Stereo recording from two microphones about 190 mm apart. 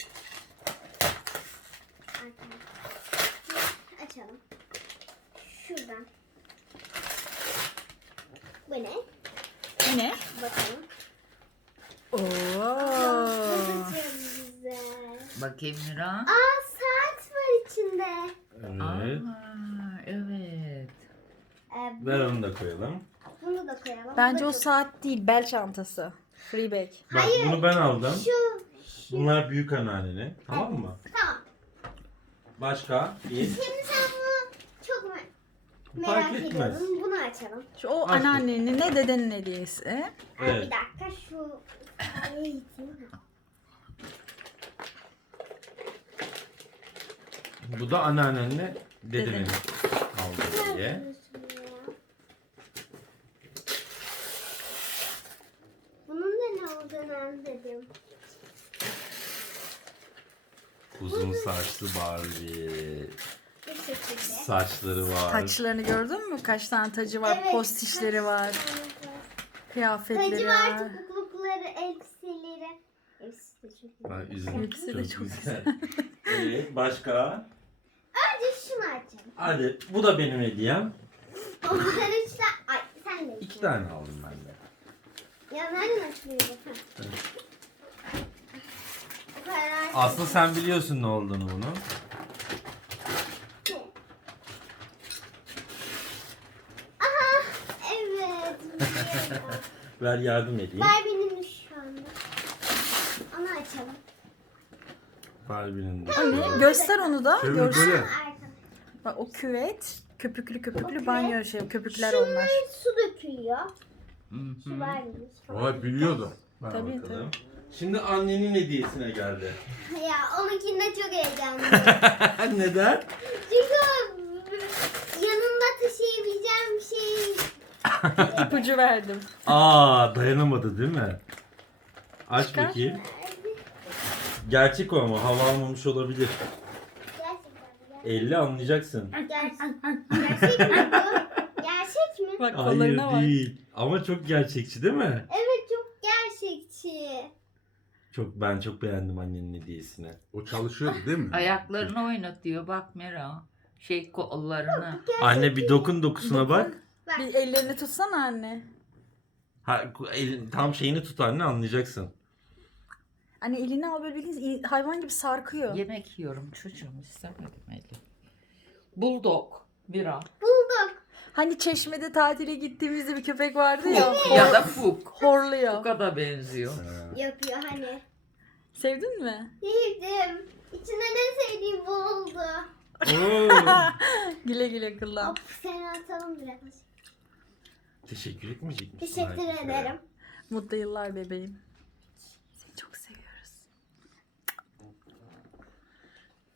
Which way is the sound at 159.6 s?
10° right (ahead or behind).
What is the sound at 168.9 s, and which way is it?
Speech, 55° right (ahead or behind).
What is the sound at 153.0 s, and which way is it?
Speech, 5° left (ahead or behind).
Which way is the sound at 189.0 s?
10° right (ahead or behind).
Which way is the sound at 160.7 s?
Centre (ahead or behind).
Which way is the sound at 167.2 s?
30° right (ahead or behind).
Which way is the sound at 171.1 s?
25° left (ahead or behind).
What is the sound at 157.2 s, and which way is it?
A woman's voice, 20° left (ahead or behind).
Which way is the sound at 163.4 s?
20° left (ahead or behind).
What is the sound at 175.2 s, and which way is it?
Speech, 20° left (ahead or behind).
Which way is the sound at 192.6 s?
20° left (ahead or behind).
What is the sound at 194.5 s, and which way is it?
Drip, 15° left (ahead or behind).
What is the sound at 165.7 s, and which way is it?
Speech, 5° right (ahead or behind).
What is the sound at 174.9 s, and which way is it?
Speech, 5° left (ahead or behind).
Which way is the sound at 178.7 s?
25° left (ahead or behind).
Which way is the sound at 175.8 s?
10° left (ahead or behind).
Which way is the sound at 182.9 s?
25° left (ahead or behind).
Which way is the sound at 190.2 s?
20° left (ahead or behind).